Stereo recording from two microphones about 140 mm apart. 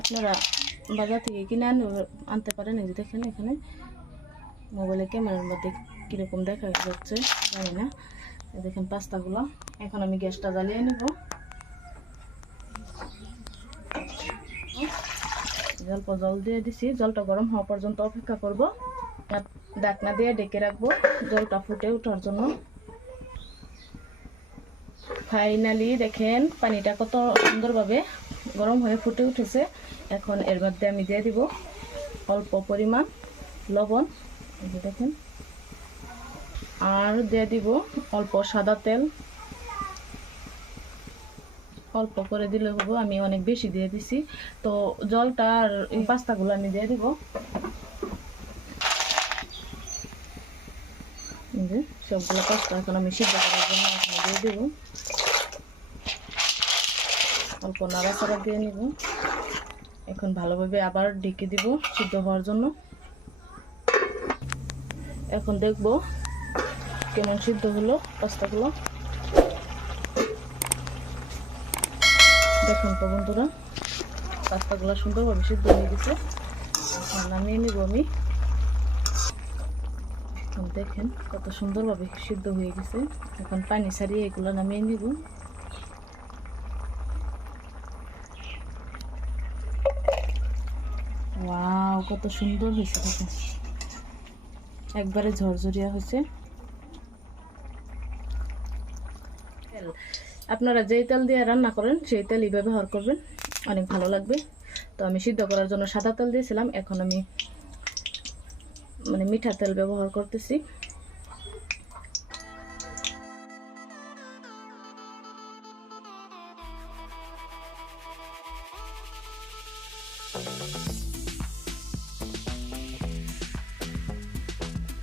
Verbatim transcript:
আপনারা বাজার থেকে কিনে আনতে পারেন। এই যে দেখেন এখানে মোবাইলের ক্যামেরার মধ্যে কীরকম দেখা যাচ্ছে জানি না। দেখেন পাস্তাগুলো। এখন আমি গ্যাসটা জ্বালিয়ে নেব। অল্প জল দিয়ে দিছি, জলটা গরম হওয়া পর্যন্ত অপেক্ষা করব। ঢাকনা দিয়ে ঢেকে রাখবো জলটা ফুটে ওঠার জন্য। ফাইনালি দেখেন পানিটা কত সুন্দরভাবে গরম হয়ে ফুটে উঠেছে। এখন এর মধ্যে আমি দিয়ে দিব অল্প পরিমাণ লবণ, এই যে দেখেন, আর দিয়ে দিব অল্প সাদা তেল। অল্প করে দিলে হবে, আমি অনেক বেশি দিয়ে দিছি। তো জলটা আর এই পাস্তাগুলো আমি দিয়ে দিব। সবগুলো পাস্তা এখন আমি সিদ্ধ করার জন্য দিয়ে দেব। অল্প নাড়াচাড়া দিয়ে নিব। এখন ভালোভাবে আবার ঢেকে দিব সিদ্ধ হওয়ার জন্য। এখন দেখব কেমন সিদ্ধ হলো পাস্তাগুলো। দেখুন তো বন্ধুরা, পাস্তাগুলো সুন্দরভাবে সিদ্ধ হয়ে গেছে। এখন নামিয়ে নিব আমি। দেখেন কত সুন্দরভাবে সিদ্ধ হয়ে গেছে। এখন পানি ছাড়িয়ে এগুলো নামিয়ে নিব। ওয়াও, কত সুন্দর হয়েছে দেখেন, একবারে ঝরঝরিয়া হয়েছে। আপনারা যেই তেল দিয়ে রান্না করেন সেই তেলই ব্যবহার করবেন, অনেক ভালো লাগবে। তো আমি সিদ্ধ করার জন্য সাদা তেল দিয়েছিলাম, এখন আমি মানে মিঠা তেল ব্যবহার করতেছি।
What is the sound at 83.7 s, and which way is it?
Speech, 65° right (ahead or behind).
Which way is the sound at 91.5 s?
55° right (ahead or behind).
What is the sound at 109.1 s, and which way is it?
Speech, 45° right (ahead or behind).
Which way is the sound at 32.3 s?
70° right (ahead or behind).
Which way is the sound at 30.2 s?
55° right (ahead or behind).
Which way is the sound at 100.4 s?
50° right (ahead or behind).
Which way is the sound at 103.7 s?
90° right.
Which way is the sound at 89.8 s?
10° left (ahead or behind).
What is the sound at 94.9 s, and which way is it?
Speech, 55° right (ahead or behind).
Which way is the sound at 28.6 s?
60° right (ahead or behind).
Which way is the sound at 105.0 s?
45° right (ahead or behind).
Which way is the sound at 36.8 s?
60° right (ahead or behind).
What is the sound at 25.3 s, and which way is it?
Speech, 60° right (ahead or behind).